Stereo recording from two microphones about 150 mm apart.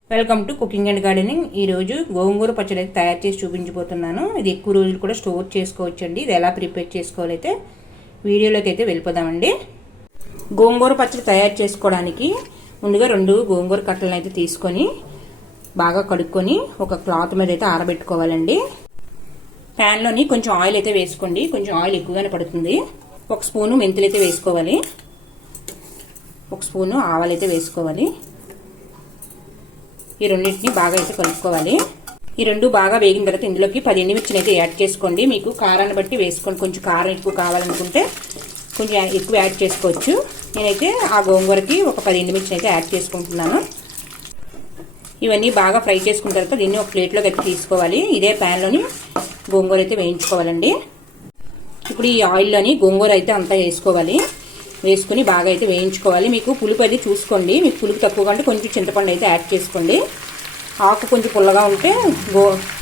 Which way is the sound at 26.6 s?
30° left (ahead or behind).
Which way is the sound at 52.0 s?
35° left (ahead or behind).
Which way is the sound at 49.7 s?
30° left (ahead or behind).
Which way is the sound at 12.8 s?
30° left (ahead or behind).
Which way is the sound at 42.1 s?
35° left (ahead or behind).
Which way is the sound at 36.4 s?
30° left (ahead or behind).